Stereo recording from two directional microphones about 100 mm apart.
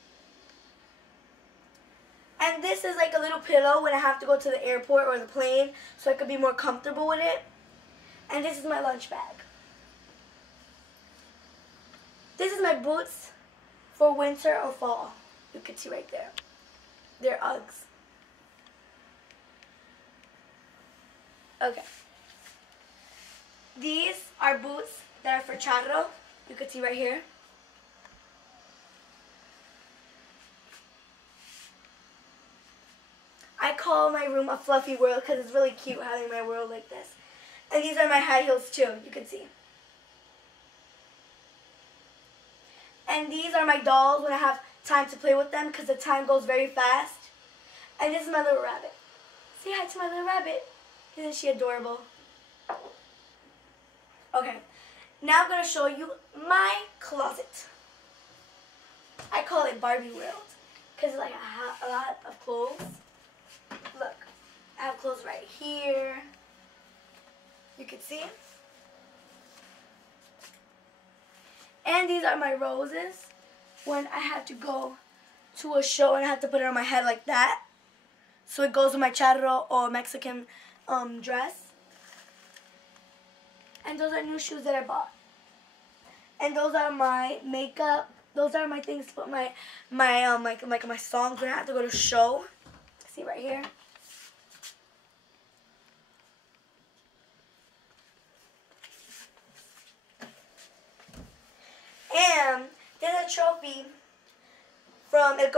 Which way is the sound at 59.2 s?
5° right (ahead or behind).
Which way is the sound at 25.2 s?
45° right (ahead or behind).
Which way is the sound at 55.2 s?
15° left (ahead or behind).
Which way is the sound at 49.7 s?
5° left (ahead or behind).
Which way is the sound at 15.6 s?
40° right (ahead or behind).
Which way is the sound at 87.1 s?
5° left (ahead or behind).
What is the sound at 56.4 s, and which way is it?
A woman's voice, 5° left (ahead or behind).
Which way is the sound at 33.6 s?
5° right (ahead or behind).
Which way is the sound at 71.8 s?
5° left (ahead or behind).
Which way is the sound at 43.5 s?
5° left (ahead or behind).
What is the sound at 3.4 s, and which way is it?
A woman's voice, 25° right (ahead or behind).